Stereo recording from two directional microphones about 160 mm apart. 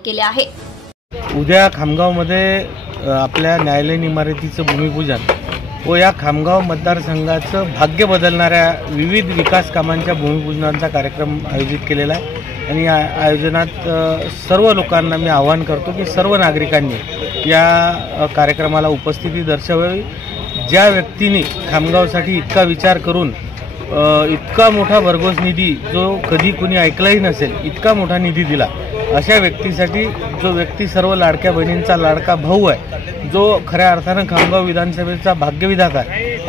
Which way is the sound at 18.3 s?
15° right (ahead or behind).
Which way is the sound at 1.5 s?
15° right (ahead or behind).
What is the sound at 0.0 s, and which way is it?
A woman's voice, 20° left (ahead or behind).